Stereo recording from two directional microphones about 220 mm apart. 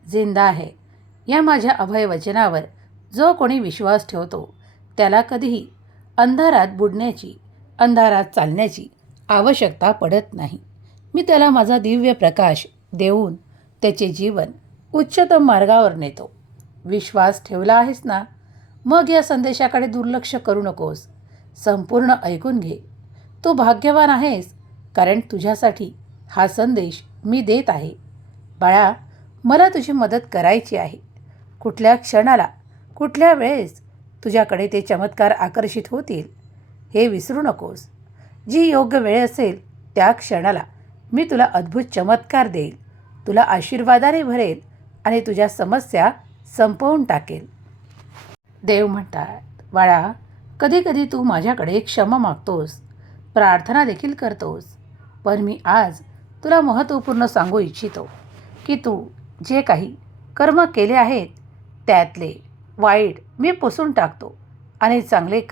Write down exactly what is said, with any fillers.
जिंदा आहे. या माझ्या अभय वचनावर जो कोणी विश्वास ठेवतो त्याला कधीही अंधारात बुडण्याची, अंधारात चालण्याची आवश्यकता पडत नाही. मी त्याला माझा दिव्य प्रकाश देऊन त्याचे जीवन उच्चतम मार्गावर नेतो. विश्वास ठेवला आहेस ना? मग या संदेशाकडे दुर्लक्ष करू नकोस. संपूर्ण ऐकून घे. तू भाग्यवान आहेस, कारण तुझ्यासाठी हा संदेश मी देत आहे. बाळा, मला तुझी मदत करायची आहे. कुठल्या क्षणाला, कुठल्या वेळेस तुझ्याकडे ते चमत्कार आकर्षित होतील हे विसरू नकोस. जी योग्य वेळ असेल त्या क्षणाला मी तुला अद्भुत चमत्कार देईल, तुला आशीर्वादाने भरेल आणि तुझ्या समस्या संपवून टाकेल. देव म्हणतात, बाळा, कधीकधी तू माझ्याकडे क्षमा मागतोस, प्रार्थना देखील करतोस, पण मी आज तुला महत्त्वपूर्ण सांगू इच्छितो की तू जे काही कर्म केले आहेत त्यातले वाईट मी पुसून टाकतो आणि चांगले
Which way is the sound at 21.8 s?
20° right (ahead or behind).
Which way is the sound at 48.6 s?
20° right (ahead or behind).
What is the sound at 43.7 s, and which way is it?
A woman's voice, 10° right (ahead or behind).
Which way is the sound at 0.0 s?
25° right (ahead or behind).